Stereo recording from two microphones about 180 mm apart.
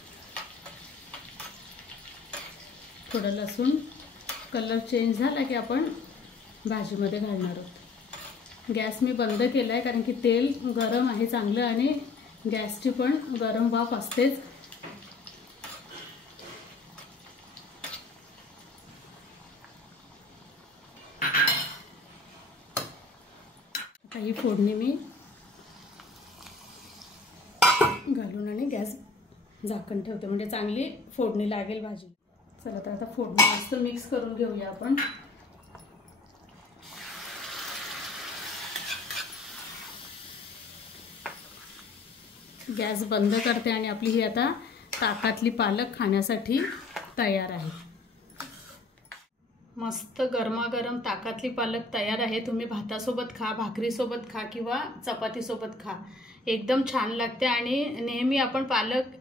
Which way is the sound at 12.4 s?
75° left (ahead or behind).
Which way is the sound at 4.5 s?
70° left (ahead or behind).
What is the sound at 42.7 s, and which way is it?
A woman's voice, 65° left (ahead or behind).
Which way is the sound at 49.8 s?
Centre (ahead or behind).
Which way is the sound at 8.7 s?
70° left (ahead or behind).